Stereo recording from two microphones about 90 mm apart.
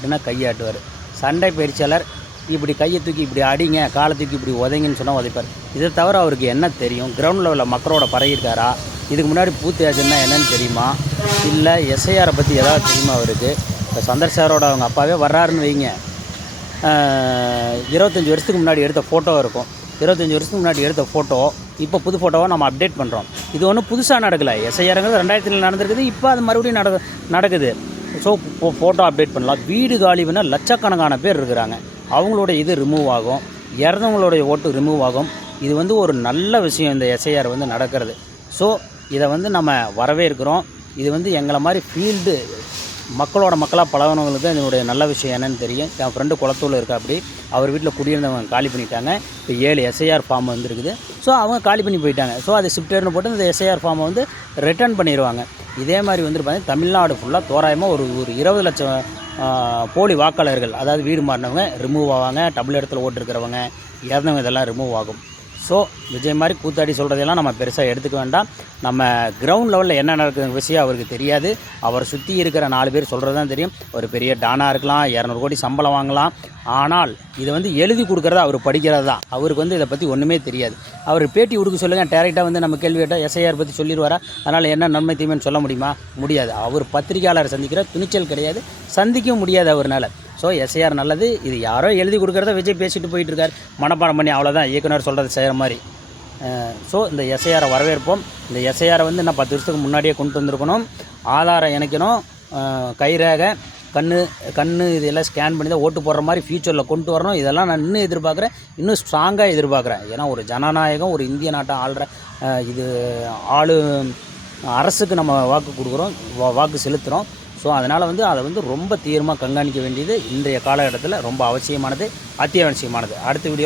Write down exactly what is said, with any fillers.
அப்படின்னா கையாட்டுவார். சண்டை பயிற்சியாளர் இப்படி கையை தூக்கி இப்படி அடிங்க, காலை தூக்கி இப்படி உதைங்கன்னு சொன்னால் உதைப்பார். இதை தவிர அவருக்கு என்ன தெரியும்? கிரவுண்ட் லெவலில் மக்களோட பழகிருக்காரா? இதுக்கு முன்னாடி பூத்தியாச்சுன்னா என்னென்னு தெரியுமா? இல்லை எஸ்ஐஆரை பற்றி ஏதாவது தெரியுமா அவருக்கு? இப்போ சந்திரசேகரோட அவங்க அப்பாவே வர்றாருன்னு வைங்க, இருபத்தஞ்சி வருஷத்துக்கு முன்னாடி எடுத்த ஃபோட்டோ இருக்கும். இருபத்தஞ்சி வருஷத்துக்கு முன்னாடி எடுத்த ஃபோட்டோ இப்போ புது ஃபோட்டோவை நம்ம அப்டேட் பண்ணுறோம். இது ஒன்றும் புதுசாக நடக்கலை. எஸ்ஐஆருங்கிறது ரெண்டாயிரத்தில் நடந்திருக்குது, இப்போ அது மறுபடியும் நட நடக்குது ஸோ ஃபோட்டோ அப்டேட் பண்ணலாம். வீடு காலிவுன்னா லட்சக்கணக்கான பேர் இருக்கிறாங்க, அவங்களோட இது ரிமூவ் ஆகும், இறந்தவங்களுடைய ஓட்டு ரிமூவ் ஆகும். இது வந்து ஒரு நல்ல விஷயம் இந்த எஸ்ஐஆர் வந்து நடக்கிறது. ஸோ இதை வந்து நம்ம வரவேற்கிறோம். இது வந்து எங்களை மாதிரி ஃபீல்டு மக்களோட மக்களாக பழகினவங்களுக்கு தான் இதனுடைய நல்ல விஷயம் என்னென்னு தெரியும். என் ஃப்ரெண்டு குளத்தூரில் இருக்கா, அப்படி அவர் வீட்டில் குடியிருந்தவங்க காலி பண்ணிட்டாங்க. இப்போ ஏழு எஸ்ஐஆர் ஃபார்ம் வந்துருக்குது. ஸோ அவங்க காலி பண்ணி போயிட்டாங்க. ஸோ அது ஷிஃப்டர்னு போட்டு இந்த எஸ்ஐஆர் ஃபார்மை வந்து ரிட்டர்ன் பண்ணிடுவாங்க. இதே மாதிரி வந்து பார்த்தீங்கன்னா தமிழ்நாடு ஃபுல்லாக தோராயமாக ஒரு ஒரு இருபது லட்சம் போலி வாக்காளர்கள், அதாவது வீடு மாறினவங்க ரிமூவ் ஆவாங்க. டபுள் இடத்துல ஓட்டு இருக்கிறவங்க, இறந்தவங்க இதெல்லாம் ரிமூவ் ஆகும். ஸோ விஜய் மாதிரி கூத்தாடி சொல்கிறதெல்லாம் நம்ம பெருசாக எடுத்துக்க வேண்டாம். நம்ம கிரவுண்ட் லெவலில் என்ன நடக்குற விஷயம் அவருக்கு தெரியாது. அவரை சுற்றி இருக்கிற நாலு பேர் சொல்கிறது தான் தெரியும். ஒரு பெரிய டானாக இருக்கலாம், இரநூறு கோடி சம்பளம் வாங்கலாம். ஆனால் இது வந்து எழுதி கொடுக்குறதா அவர் படிக்கிறது தான். அவருக்கு வந்து இதை பற்றி ஒன்றுமே தெரியாது. அவர் பேட்டி கொடுக்க சொல்லுங்கள், டேரெக்டாக வந்து நம்ம கேள்வி கேட்டால் எஸ்ஐஆர் பற்றி சொல்லிடுவாரா? அதனால் என்ன நன்மை தீமைன்னு சொல்ல முடியுமா? முடியாது. அவர் பத்திரிகையாளர் சந்திக்கிற துணிச்சல் கிடையாது, சந்திக்கவும் முடியாது அவர்னால. ஸோ எஸ்ஐஆர் நல்லது. இது யாரோ எழுதி கொடுக்குறத விஜய் பேசிட்டு போயிட்டு இருக்கார், மனப்பாடம் பண்ணி அவ்வளோதான் இயக்குனர் சொல்கிறது செய்கிற மாதிரி. ஸோ இந்த எஸ்ஐஆரை வரவேற்போம். இந்த எஸ்ஐஆரை வந்து நான் பத்து வருஷத்துக்கு முன்னாடியே கொண்டு வந்திருக்கணும். ஆதாரம் இணைக்கணும், கைரேகை, கண் கண் இதெல்லாம் ஸ்கேன் பண்ணி தான் ஓட்டு போடுற மாதிரி ஃப்யூச்சரில் கொண்டு வரணும். இதெல்லாம் நான் இன்னும் எதிர்பார்க்குறேன், இன்னும் ஸ்ட்ராங்காக எதிர்பார்க்குறேன். ஏன்னா ஒரு ஜனநாயகம், ஒரு இந்திய நாட்டை ஆள்ற இது ஆளு அரசுக்கு நம்ம வாக்கு கொடுக்குறோம், வாக்கு செலுத்துகிறோம். ஸோ அதனால் வந்து அதை வந்து ரொம்ப தீவிரமாக கண்காணிக்க வேண்டியது இன்றைய காலகட்டத்தில் ரொம்ப அவசியமானது, அத்தியாவசியமானது. அடுத்த வீடியோ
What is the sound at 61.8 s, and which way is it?
Speech, 30° left (ahead or behind).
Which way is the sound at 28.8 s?
15° left (ahead or behind).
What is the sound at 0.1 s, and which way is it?
Speech, 30° left (ahead or behind).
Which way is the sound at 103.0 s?
30° left (ahead or behind).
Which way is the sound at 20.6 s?
30° left (ahead or behind).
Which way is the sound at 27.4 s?
20° left (ahead or behind).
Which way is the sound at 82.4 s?
35° left (ahead or behind).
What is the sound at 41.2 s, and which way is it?
Speech, 30° left (ahead or behind).